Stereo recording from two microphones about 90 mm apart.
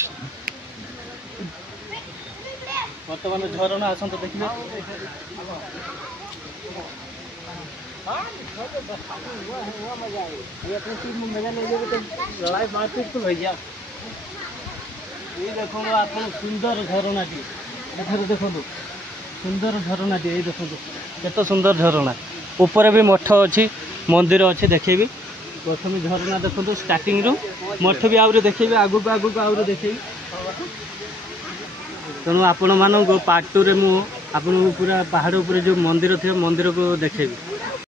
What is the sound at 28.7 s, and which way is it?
Speech, centre (ahead or behind).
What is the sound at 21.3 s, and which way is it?
Speech, 25° right (ahead or behind).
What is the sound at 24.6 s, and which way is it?
Speech, 30° right (ahead or behind).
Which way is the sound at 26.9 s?
20° right (ahead or behind).